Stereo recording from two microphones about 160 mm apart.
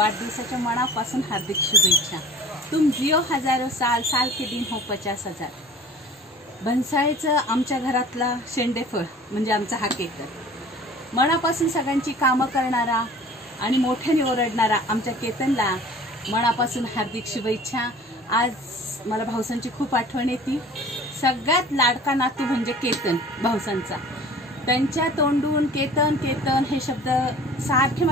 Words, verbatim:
वाढदिवसाच्या मनापासून हार्दिक शुभेच्छा। तुम जियो हजारो साल, साल के दिन हो पचास हजार। भन्साळीचं आमच्या घरातला शेंडेफळ म्हणजे आमचा हा केतन, मनापासून सगळ्यांची कामं करणारा आणि मोठ्याने ओरडणारा आमच्या केतनला मनापासून हार्दिक शुभेच्छा। आज मला भाऊसांची खूप आठवण येते। सगळ्यात लाडका नातू म्हणजे केतन भाऊसांचा। त्यांच्या तोंडून केतन केतन हे शब्द सारखे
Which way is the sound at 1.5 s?
20° left (ahead or behind).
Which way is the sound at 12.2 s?
20° left (ahead or behind).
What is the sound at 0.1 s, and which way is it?
Speech, 20° right (ahead or behind).